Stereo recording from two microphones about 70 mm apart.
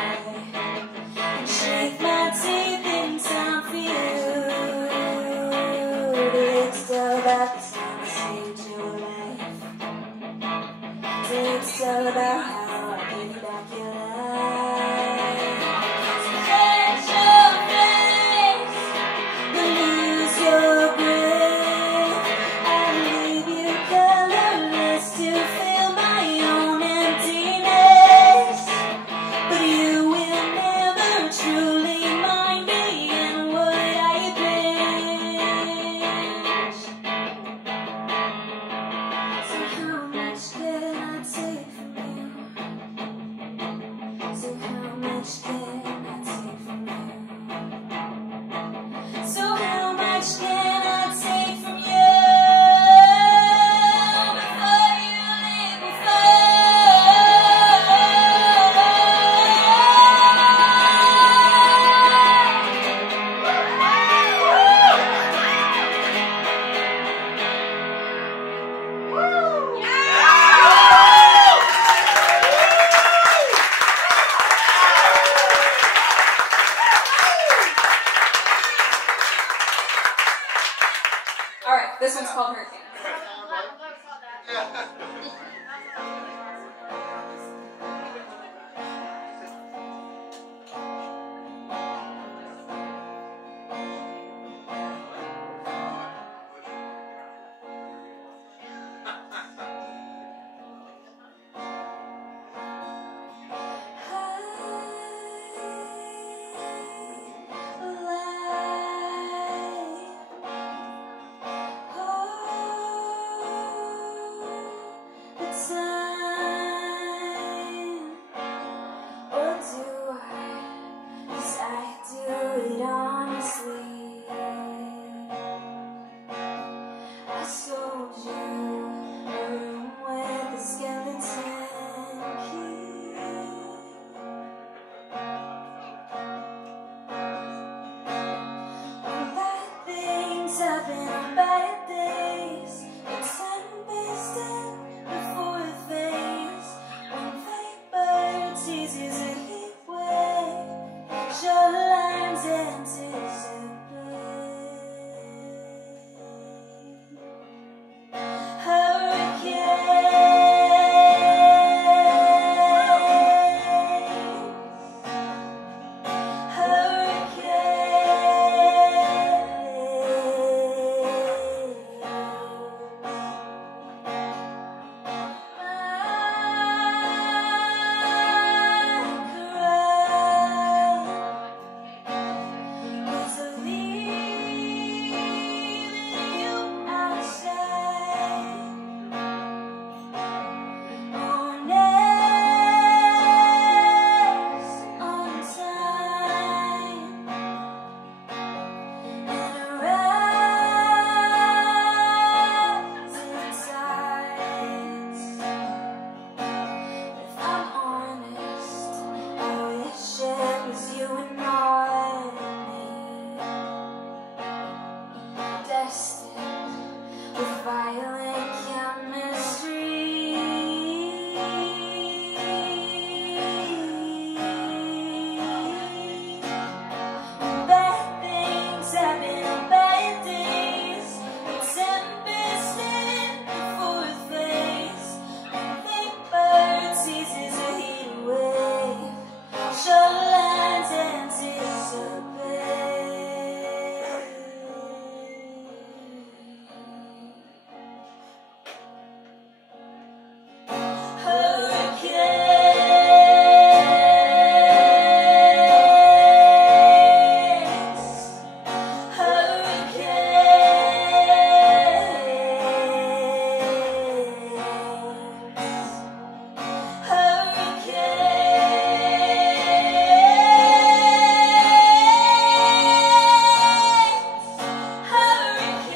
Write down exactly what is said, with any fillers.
and shake my teeth in time for you. It's still about the same to your life. It's still about how I give you back your life. Stretch your face, lose your grip, and leave you colorless to feel my own emptiness. But you will never truly mind being what I bitch. So how much can I take from you? So how much can I take from you? So how much can I take from you before you leave me All right, this one's called Hurricane.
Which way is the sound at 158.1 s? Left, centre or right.
Right.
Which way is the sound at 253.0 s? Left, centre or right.
Right.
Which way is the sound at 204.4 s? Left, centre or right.
Right.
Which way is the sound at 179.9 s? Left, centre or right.
Right.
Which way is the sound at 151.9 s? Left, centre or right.
Right.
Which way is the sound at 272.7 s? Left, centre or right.
Right.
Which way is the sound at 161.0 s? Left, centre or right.
Right.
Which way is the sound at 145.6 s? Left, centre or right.
Left.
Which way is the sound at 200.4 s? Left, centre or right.
Left.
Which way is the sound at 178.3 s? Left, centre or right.
Left.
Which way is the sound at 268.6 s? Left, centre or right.
Right.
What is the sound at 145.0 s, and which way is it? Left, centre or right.
Music, right.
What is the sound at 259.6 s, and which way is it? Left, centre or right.
Music, right.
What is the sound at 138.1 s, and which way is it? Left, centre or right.
Music, right.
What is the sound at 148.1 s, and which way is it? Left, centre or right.
Music, right.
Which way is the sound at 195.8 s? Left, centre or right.
Right.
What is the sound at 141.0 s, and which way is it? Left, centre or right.
Music, left.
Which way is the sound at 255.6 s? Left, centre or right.
Right.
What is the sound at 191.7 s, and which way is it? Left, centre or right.
Music, left.